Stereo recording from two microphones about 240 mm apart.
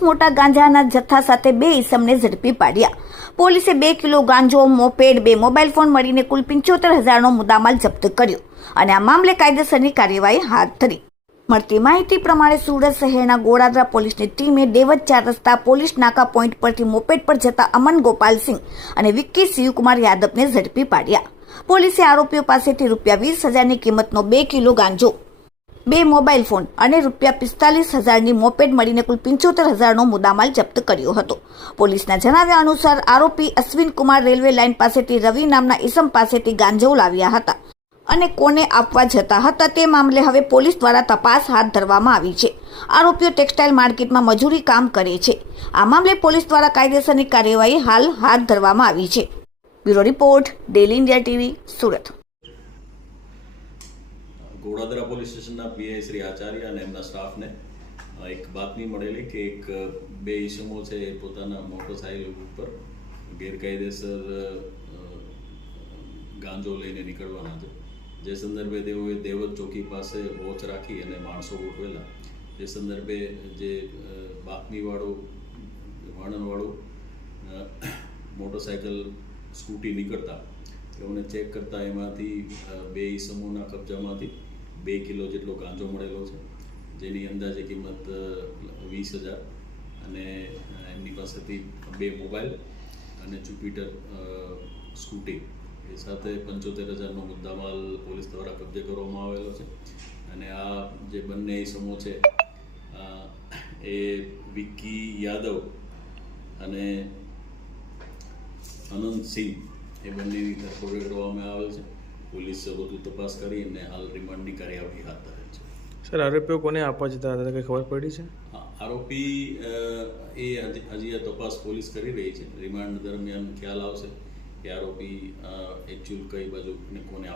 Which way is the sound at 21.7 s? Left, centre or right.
Centre.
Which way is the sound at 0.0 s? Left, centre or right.
Centre.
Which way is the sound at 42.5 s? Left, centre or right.
Left.